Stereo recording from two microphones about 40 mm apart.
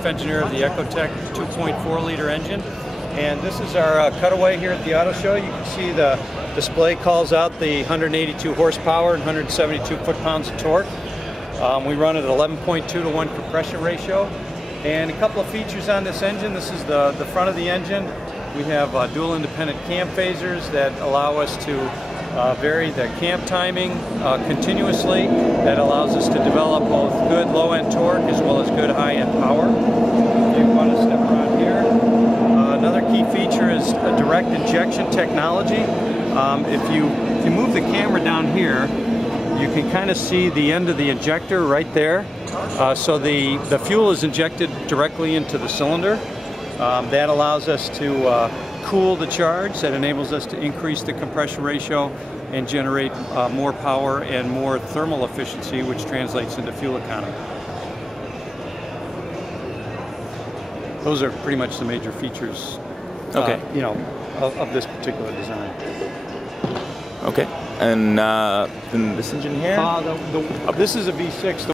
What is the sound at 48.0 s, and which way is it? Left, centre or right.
Speech, centre.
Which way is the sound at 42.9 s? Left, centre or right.
Right.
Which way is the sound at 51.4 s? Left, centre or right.
Right.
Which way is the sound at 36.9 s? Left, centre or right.
Centre.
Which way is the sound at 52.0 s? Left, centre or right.
Right.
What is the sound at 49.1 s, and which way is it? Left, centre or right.
Speech, right.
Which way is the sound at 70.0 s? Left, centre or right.
Centre.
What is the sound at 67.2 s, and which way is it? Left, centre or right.
Speech, centre.